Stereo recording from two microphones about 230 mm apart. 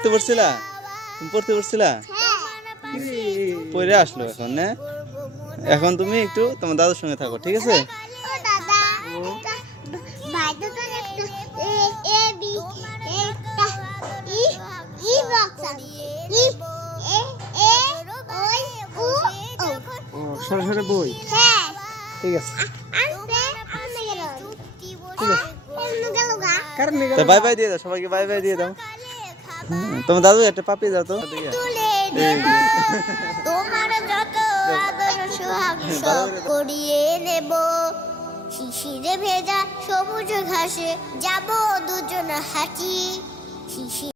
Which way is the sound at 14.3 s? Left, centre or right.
Centre.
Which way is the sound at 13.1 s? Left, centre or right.
Centre.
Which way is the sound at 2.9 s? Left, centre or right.
Centre.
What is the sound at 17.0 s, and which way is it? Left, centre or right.
Babbling, centre.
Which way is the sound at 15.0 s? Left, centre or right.
Centre.